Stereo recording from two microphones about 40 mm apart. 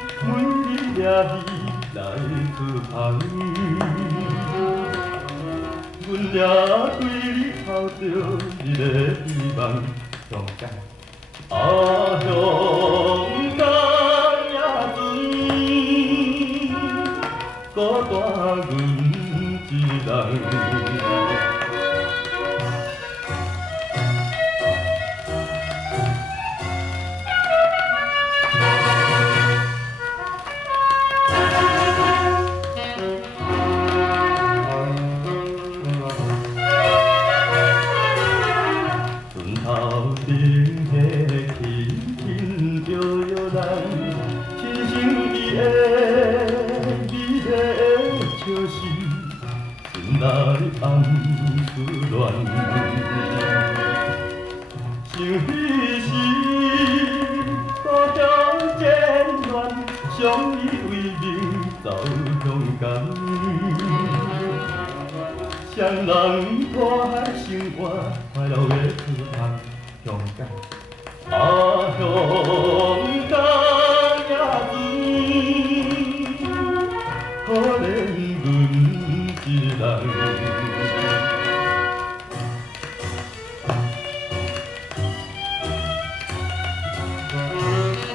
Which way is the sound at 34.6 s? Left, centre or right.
Centre.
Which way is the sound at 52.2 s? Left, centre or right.
Centre.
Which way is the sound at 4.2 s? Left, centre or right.
Centre.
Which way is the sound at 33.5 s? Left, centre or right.
Centre.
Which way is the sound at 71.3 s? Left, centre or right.
Centre.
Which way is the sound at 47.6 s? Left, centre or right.
Centre.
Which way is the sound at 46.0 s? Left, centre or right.
Centre.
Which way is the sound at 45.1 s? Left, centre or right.
Centre.